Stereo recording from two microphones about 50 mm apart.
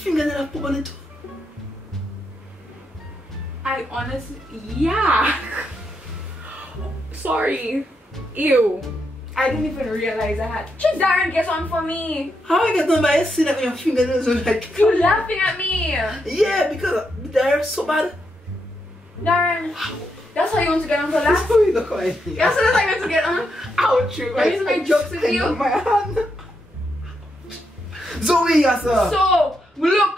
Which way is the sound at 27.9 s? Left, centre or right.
Centre.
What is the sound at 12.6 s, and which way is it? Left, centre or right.
Speech, centre.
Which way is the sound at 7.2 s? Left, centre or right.
Right.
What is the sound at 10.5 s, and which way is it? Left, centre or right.
A woman's voice, left.